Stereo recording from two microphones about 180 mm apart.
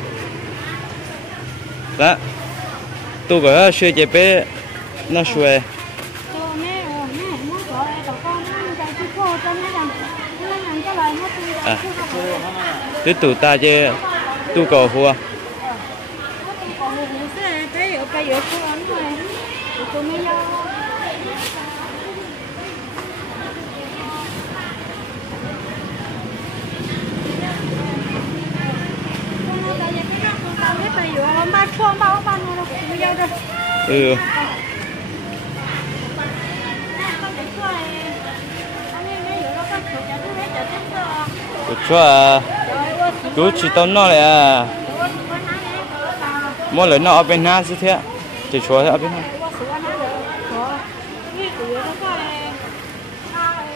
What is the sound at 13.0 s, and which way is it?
Speech, 40° left (ahead or behind).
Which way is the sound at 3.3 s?
40° left (ahead or behind).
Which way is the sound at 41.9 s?
30° left (ahead or behind).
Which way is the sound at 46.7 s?
20° left (ahead or behind).